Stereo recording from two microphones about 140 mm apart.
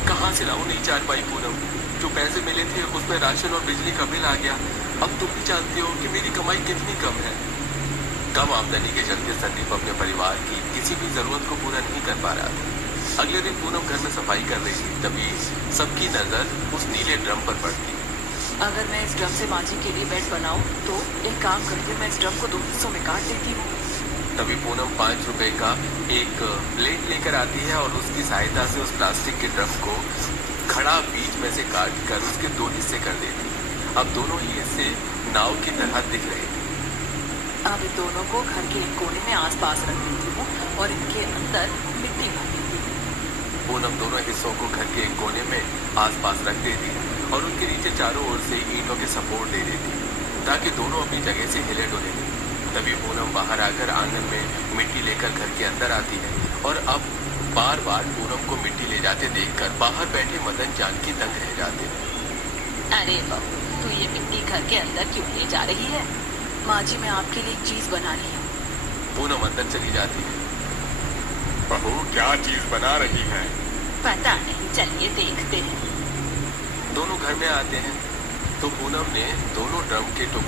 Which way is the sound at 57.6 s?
15° right (ahead or behind).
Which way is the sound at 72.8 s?
15° right (ahead or behind).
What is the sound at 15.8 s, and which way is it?
Speech, 15° right (ahead or behind).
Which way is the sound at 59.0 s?
15° right (ahead or behind).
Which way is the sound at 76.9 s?
15° right (ahead or behind).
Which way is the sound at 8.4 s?
15° right (ahead or behind).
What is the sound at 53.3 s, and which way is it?
Speech, 15° right (ahead or behind).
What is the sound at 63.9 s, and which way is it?
Speech, 15° right (ahead or behind).